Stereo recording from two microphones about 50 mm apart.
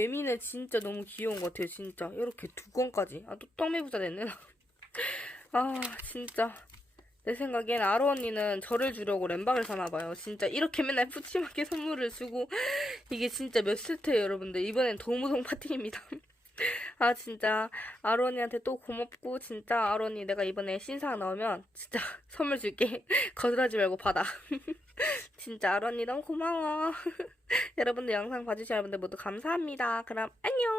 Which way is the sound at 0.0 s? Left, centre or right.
Left.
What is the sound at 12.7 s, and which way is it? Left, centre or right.
Speech, centre.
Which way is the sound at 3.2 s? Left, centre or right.
Left.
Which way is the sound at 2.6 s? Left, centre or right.
Left.